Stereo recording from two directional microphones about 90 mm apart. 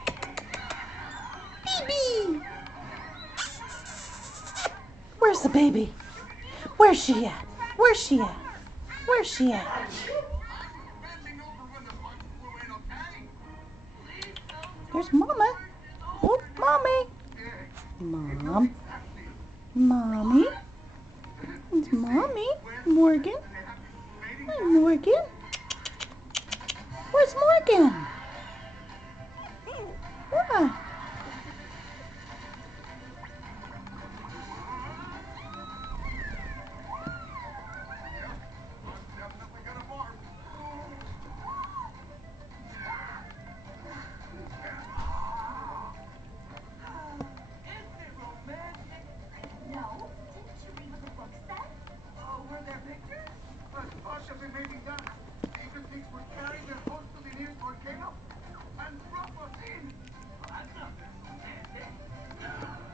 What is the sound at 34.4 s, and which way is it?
Music, 40° right (ahead or behind).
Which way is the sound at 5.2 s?
Centre (ahead or behind).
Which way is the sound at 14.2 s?
Centre (ahead or behind).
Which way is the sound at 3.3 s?
Centre (ahead or behind).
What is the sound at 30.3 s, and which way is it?
Music, centre (ahead or behind).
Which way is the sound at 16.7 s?
10° left (ahead or behind).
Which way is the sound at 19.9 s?
Centre (ahead or behind).